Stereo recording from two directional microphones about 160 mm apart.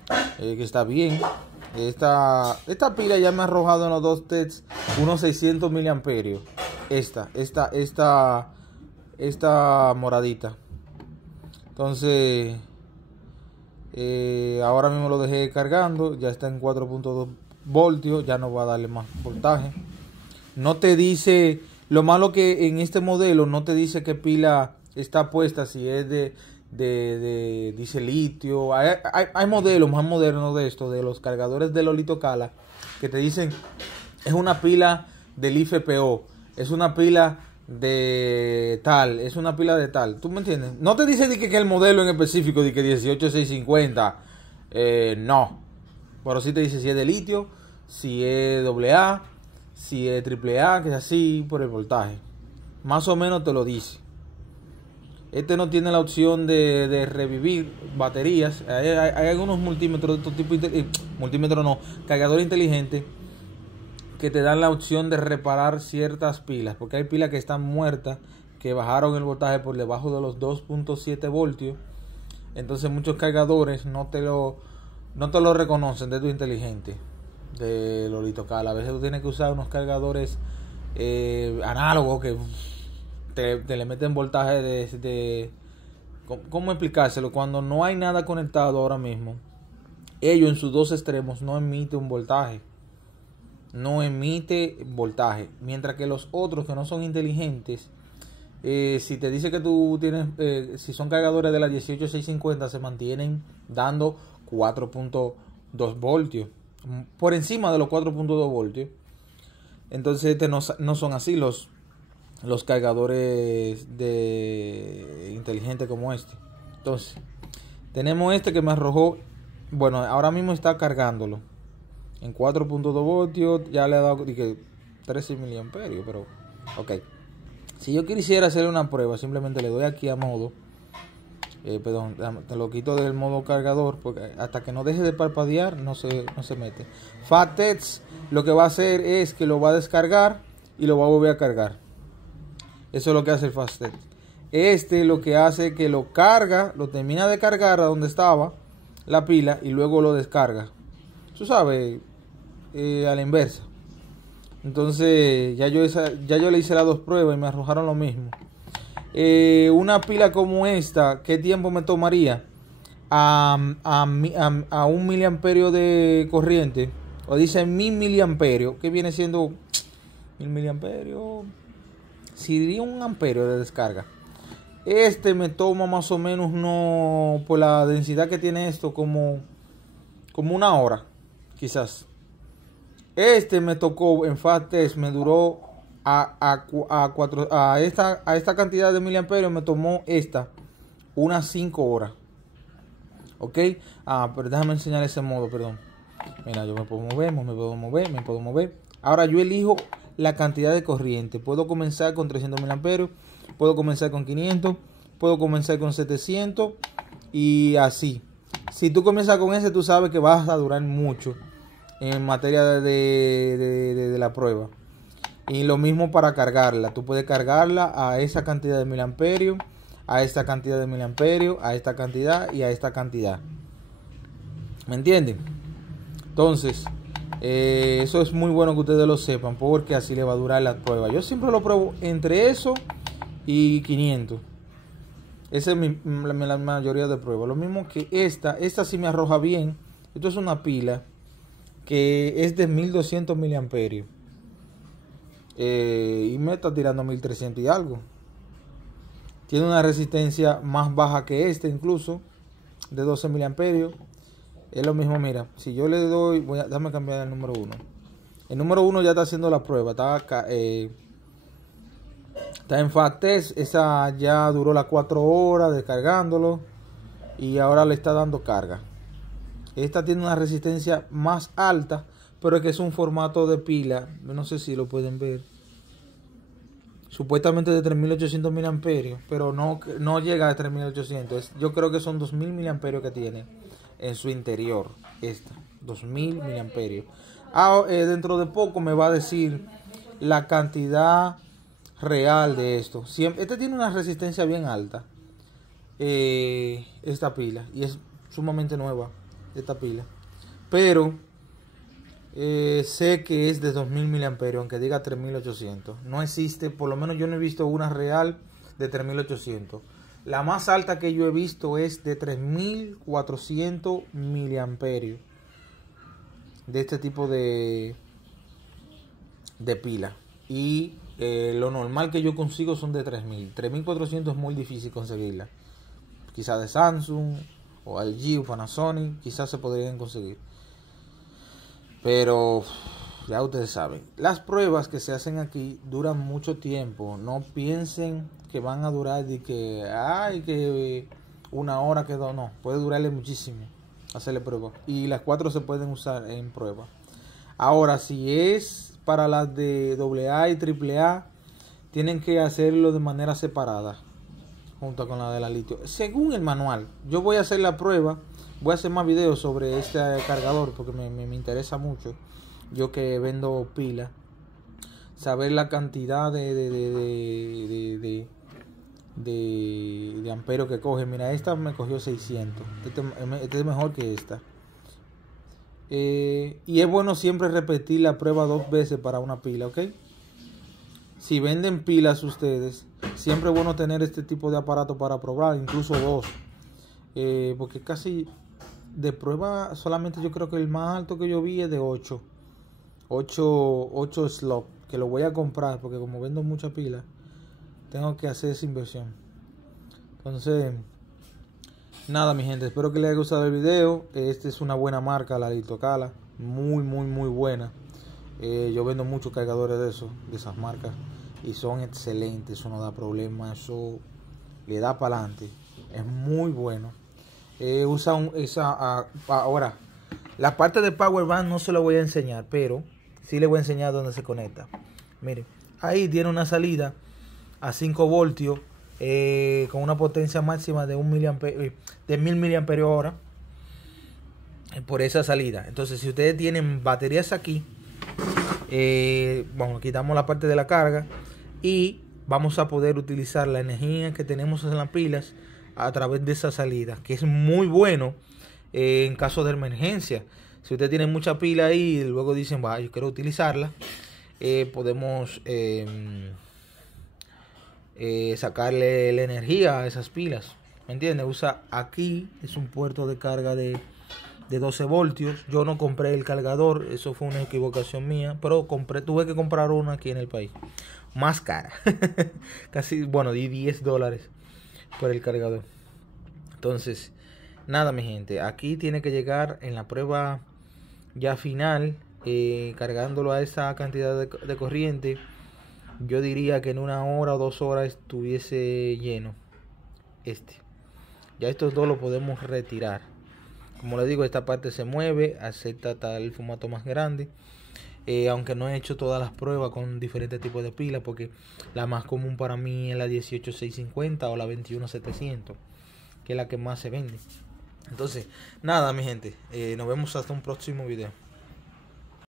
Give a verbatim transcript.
eh, que está bien. Esta, esta pila ya me ha arrojado en los dos tests unos seiscientos miliamperios. Esta, esta, esta, esta moradita. Entonces, eh, ahora mismo lo dejé cargando. Ya está en cuatro punto dos voltios. Ya no va a darle más voltaje. No te dice, lo malo que en este modelo no te dice qué pila está puesta, si es de... De, de, dice litio. Hay, hay, hay modelos más modernos de esto, de los cargadores de Lolito Cala, que te dicen es una pila del I F P O, es una pila de tal, es una pila de tal. ¿Tú me entiendes? No te dice de que, que el modelo en específico, de que dieciocho seiscientos cincuenta, eh, no. Pero sí te dice si es de litio, si es doble A, si es triple A, que es así por el voltaje. Más o menos te lo dice. Este no tiene la opción de, de revivir baterías. Hay, hay, hay algunos multímetros de estos tipos, eh, multímetros no, cargador inteligente, que te dan la opción de reparar ciertas pilas, porque hay pilas que están muertas, que bajaron el voltaje por debajo de los dos punto siete voltios. Entonces muchos cargadores no te lo no te lo reconocen de tu inteligente de Lolito Cala. A veces tú tienes que usar unos cargadores eh, análogos que Te, te le meten voltaje de, de... ¿Cómo explicárselo? Cuando no hay nada conectado ahora mismo, ellos en sus dos extremos no emite un voltaje. No emite voltaje. Mientras que los otros que no son inteligentes, eh, si te dice que tú tienes... Eh, si son cargadores de la dieciocho seiscientos cincuenta, se mantienen dando cuatro punto dos voltios. Por encima de los cuatro punto dos voltios. Entonces este no, no son así los... los cargadores de inteligentes como este. Entonces tenemos este que me arrojó, bueno, ahora mismo está cargándolo en cuatro punto dos voltios. Ya le ha dado dije, trece miliamperios, pero ok. Si yo quisiera hacer una prueba, simplemente le doy aquí a modo, eh, perdón, te lo quito del modo cargador, porque hasta que no deje de parpadear no se, no se mete. FatTest lo que va a hacer es que lo va a descargar y lo va a volver a cargar. Eso es lo que hace el FatTest. Este lo que hace es que lo carga, lo termina de cargar a donde estaba la pila y luego lo descarga. Tú sabes, eh, a la inversa. Entonces ya yo, esa, ya yo le hice las dos pruebas y me arrojaron lo mismo. Eh, una pila como esta, ¿qué tiempo me tomaría? A, a, a, a un miliamperio de corriente. O dice mil miliamperios, que viene siendo mil miliamperios. Si diría un amperio de descarga. Este me toma más o menos, no, por la densidad que tiene esto, como, como una hora, quizás. Este me tocó en FatTest, me duró a, a, a, cuatro, a, esta, a esta cantidad de miliamperios, me tomó esta unas cinco horas. Ok, ah, pero déjame enseñar ese modo, perdón. Mira, yo me puedo mover, me puedo mover, me puedo mover. Ahora yo elijo la cantidad de corriente. Puedo comenzar con trescientos miliamperios, puedo comenzar con quinientos, puedo comenzar con setecientos y así. Si tú comienzas con ese, tú sabes que vas a durar mucho en materia de, de, de, de la prueba. Y lo mismo para cargarla. Tú puedes cargarla a esa cantidad de miliamperios, a esta cantidad de miliamperios, a esta cantidad y a esta cantidad. ¿Me entienden? Entonces, eh, eso es muy bueno que ustedes lo sepan, porque así le va a durar la prueba. Yo siempre lo pruebo entre eso y quinientos. Esa es mi, la, la mayoría de pruebas. Lo mismo que esta. Esta sí me arroja bien. Esto es una pila que es de mil doscientos miliamperios. Eh, y me está tirando mil trescientos y algo. Tiene una resistencia más baja que este, incluso de doce miliamperios. Es lo mismo, mira, si yo le doy, voy a, déjame cambiar el número uno. El número uno ya está haciendo la prueba, está acá, eh, está en FatTest. Esa ya duró las cuatro horas descargándolo y ahora le está dando carga. Esta tiene una resistencia más alta, pero es que es un formato de pila. No sé si lo pueden ver. Supuestamente de tres mil ochocientos miliamperios, pero no, no llega a tres mil ochocientos. Yo creo que son dos mil miliamperios que tiene en su interior. Esta, dos mil miliamperios. Ah, eh, dentro de poco me va a decir la cantidad real de esto. Siempre, este tiene una resistencia bien alta. Eh, esta pila. Y es sumamente nueva esta pila. Pero eh, sé que es de dos mil miliamperios, aunque diga tres mil ochocientos. No existe, por lo menos yo no he visto una real de tres mil ochocientos. La más alta que yo he visto es de tres mil cuatrocientos miliamperios. De este tipo de, de pila. Y eh, lo normal que yo consigo son de tres mil. tres mil cuatrocientos es muy difícil conseguirla. Quizás de Samsung o L G o Panasonic, quizás se podrían conseguir. Pero ya ustedes saben, las pruebas que se hacen aquí duran mucho tiempo. No piensen que van a durar de que ay que una hora quedó, no, puede durarle muchísimo hacerle prueba. Y las cuatro se pueden usar en prueba. Ahora, si es para las de doble A y triple A, tienen que hacerlo de manera separada junto con la de la litio, según el manual. Yo voy a hacer la prueba. Voy a hacer más videos sobre este cargador porque me, me, me interesa mucho. Yo que vendo pilas, saber la cantidad de de de de, de, de, de, de amperios que coge. Mira, esta me cogió seiscientos. Este, este es mejor que esta. Eh, y es bueno siempre repetir la prueba dos veces para una pila, ¿ok? Si venden pilas ustedes, siempre es bueno tener este tipo de aparato para probar, incluso dos. Eh, porque casi de prueba solamente yo creo que el más alto que yo vi es de ocho ocho slot, que lo voy a comprar porque como vendo mucha pila tengo que hacer esa inversión. Entonces nada, mi gente, espero que les haya gustado el video. Esta es una buena marca, la Litocala, muy muy muy buena. Eh, yo vendo muchos cargadores de esos, de esas marcas, y son excelentes. Eso no da problema, eso le da para adelante, es muy bueno. Eh, usa un, esa a, a, ahora la parte de power bank no se lo voy a enseñar, pero sí le voy a enseñar dónde se conecta. Miren, ahí tiene una salida a cinco voltios eh, con una potencia máxima de un miliamperio, de mil miliamperios hora eh, por esa salida. Entonces, si ustedes tienen baterías aquí, eh, bueno, quitamos la parte de la carga y vamos a poder utilizar la energía que tenemos en las pilas a través de esa salida, que es muy bueno eh, en caso de emergencia. Si usted tiene mucha pila ahí y luego dicen, va, yo quiero utilizarla, eh, podemos eh, eh, sacarle la energía a esas pilas, ¿me entiende? Usa aquí, es un puerto de carga de, de doce voltios. Yo no compré el cargador, eso fue una equivocación mía, pero compré, tuve que comprar una aquí en el país, más cara, casi, bueno, di diez dólares por el cargador. Entonces nada, mi gente, aquí tiene que llegar en la prueba ya final, eh, cargándolo a esa cantidad de, de corriente. Yo diría que en una hora o dos horas estuviese lleno este. Ya estos dos lo podemos retirar. Como les digo, esta parte se mueve, acepta tal formato más grande. Eh, aunque no he hecho todas las pruebas con diferentes tipos de pilas, porque la más común para mí es la dieciocho seiscientos cincuenta o la veintiuno setecientos, que es la que más se vende. Entonces nada, mi gente, eh, nos vemos hasta un próximo video.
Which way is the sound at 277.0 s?
35° right (ahead or behind).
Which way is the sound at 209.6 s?
25° right (ahead or behind).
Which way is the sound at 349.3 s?
30° right (ahead or behind).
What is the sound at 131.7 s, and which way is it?
Speech, 30° right (ahead or behind).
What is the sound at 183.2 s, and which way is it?
Speech, 30° right (ahead or behind).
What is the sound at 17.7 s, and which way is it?
Speech, 30° right (ahead or behind).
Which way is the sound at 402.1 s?
35° right (ahead or behind).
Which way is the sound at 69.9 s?
35° right (ahead or behind).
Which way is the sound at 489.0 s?
5° right (ahead or behind).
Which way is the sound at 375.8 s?
25° right (ahead or behind).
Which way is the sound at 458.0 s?
5° right (ahead or behind).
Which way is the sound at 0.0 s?
30° right (ahead or behind).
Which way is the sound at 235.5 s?
30° right (ahead or behind).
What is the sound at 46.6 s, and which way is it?
Speech, 30° right (ahead or behind).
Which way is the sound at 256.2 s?
25° right (ahead or behind).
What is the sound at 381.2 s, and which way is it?
Speech, 30° right (ahead or behind).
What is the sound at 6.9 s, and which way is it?
Mantra, 30° right (ahead or behind).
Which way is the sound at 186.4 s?
30° right (ahead or behind).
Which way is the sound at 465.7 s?
15° right (ahead or behind).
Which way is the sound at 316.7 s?
25° right (ahead or behind).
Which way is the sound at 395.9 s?
25° right (ahead or behind).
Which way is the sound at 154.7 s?
30° right (ahead or behind).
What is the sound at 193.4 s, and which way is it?
Speech, 30° right (ahead or behind).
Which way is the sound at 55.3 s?
30° right (ahead or behind).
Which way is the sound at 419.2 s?
30° right (ahead or behind).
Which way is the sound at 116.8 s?
30° right (ahead or behind).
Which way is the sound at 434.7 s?
5° right (ahead or behind).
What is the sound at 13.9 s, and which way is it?
Mantra, 30° right (ahead or behind).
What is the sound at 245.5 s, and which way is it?
A man's voice, 30° right (ahead or behind).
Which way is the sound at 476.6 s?
5° right (ahead or behind).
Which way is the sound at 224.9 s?
35° right (ahead or behind).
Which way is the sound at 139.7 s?
30° right (ahead or behind).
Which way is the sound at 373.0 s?
25° right (ahead or behind).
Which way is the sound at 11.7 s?
30° right (ahead or behind).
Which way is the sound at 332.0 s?
30° right (ahead or behind).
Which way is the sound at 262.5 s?
35° right (ahead or behind).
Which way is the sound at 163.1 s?
35° right (ahead or behind).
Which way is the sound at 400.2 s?
25° right (ahead or behind).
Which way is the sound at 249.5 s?
30° right (ahead or behind).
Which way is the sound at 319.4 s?
25° right (ahead or behind).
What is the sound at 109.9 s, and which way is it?
Speech, 35° right (ahead or behind).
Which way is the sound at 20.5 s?
30° right (ahead or behind).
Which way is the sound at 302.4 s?
30° right (ahead or behind).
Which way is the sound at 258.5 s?
25° right (ahead or behind).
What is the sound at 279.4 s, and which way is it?
A man's voice, 30° right (ahead or behind).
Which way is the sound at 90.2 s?
30° right (ahead or behind).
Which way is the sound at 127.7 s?
30° right (ahead or behind).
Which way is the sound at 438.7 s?
10° right (ahead or behind).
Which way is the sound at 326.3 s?
30° right (ahead or behind).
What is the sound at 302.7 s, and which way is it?
A man's voice, 25° right (ahead or behind).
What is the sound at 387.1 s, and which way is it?
Speech, 30° right (ahead or behind).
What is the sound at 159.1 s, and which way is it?
Speech, 30° right (ahead or behind).